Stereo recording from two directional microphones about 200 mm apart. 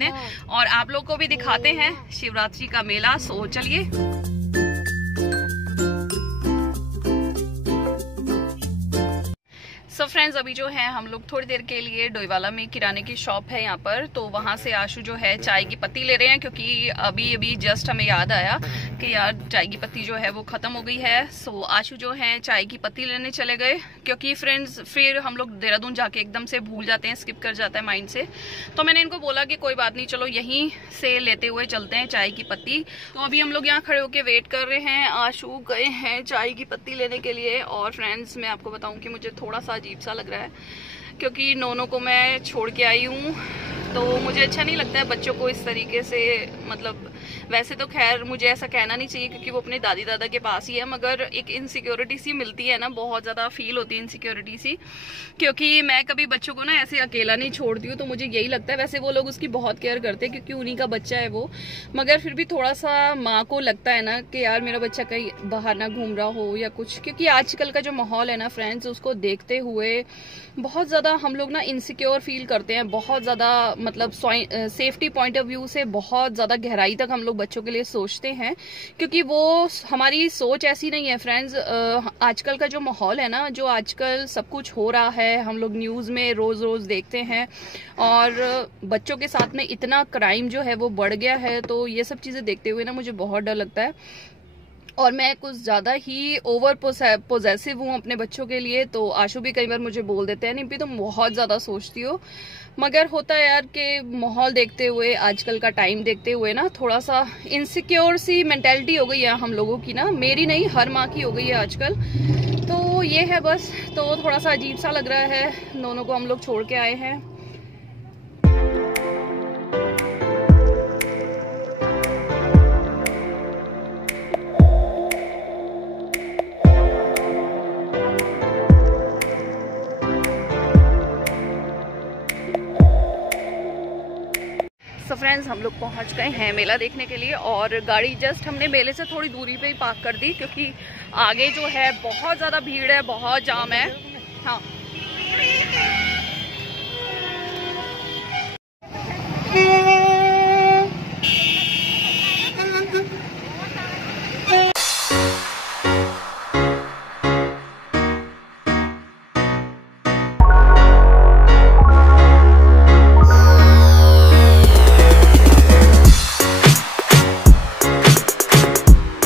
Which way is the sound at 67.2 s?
5° right (ahead or behind).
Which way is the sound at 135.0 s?
10° right (ahead or behind).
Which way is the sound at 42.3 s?
Centre (ahead or behind).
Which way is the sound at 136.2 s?
5° right (ahead or behind).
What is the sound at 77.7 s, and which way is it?
Speech, 45° right (ahead or behind).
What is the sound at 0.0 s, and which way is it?
A woman's voice, centre (ahead or behind).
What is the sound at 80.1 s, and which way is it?
Speech, centre (ahead or behind).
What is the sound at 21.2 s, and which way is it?
Speech, centre (ahead or behind).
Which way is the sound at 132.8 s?
Centre (ahead or behind).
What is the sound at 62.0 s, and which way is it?
A woman's voice, centre (ahead or behind).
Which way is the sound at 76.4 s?
Centre (ahead or behind).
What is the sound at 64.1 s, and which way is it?
Speech, 50° right (ahead or behind).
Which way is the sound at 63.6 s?
Centre (ahead or behind).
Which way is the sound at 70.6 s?
45° right (ahead or behind).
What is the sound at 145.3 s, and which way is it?
Vehicle, 30° right (ahead or behind).